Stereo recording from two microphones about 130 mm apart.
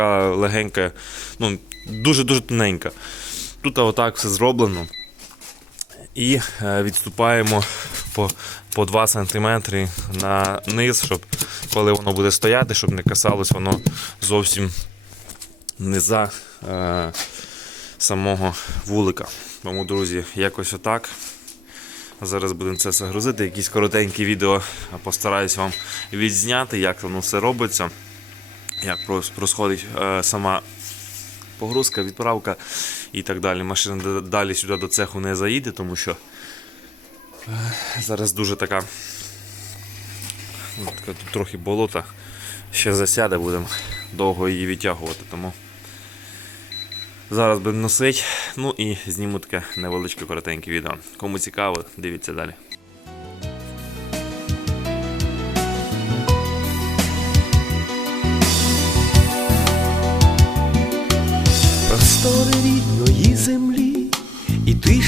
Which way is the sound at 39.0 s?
30° right (ahead or behind).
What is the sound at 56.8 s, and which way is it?
Music, centre (ahead or behind).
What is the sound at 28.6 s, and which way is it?
Speech, 10° right (ahead or behind).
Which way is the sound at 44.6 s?
Centre (ahead or behind).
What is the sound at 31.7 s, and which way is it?
Speech, 35° right (ahead or behind).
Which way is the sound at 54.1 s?
Centre (ahead or behind).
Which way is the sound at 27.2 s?
25° right (ahead or behind).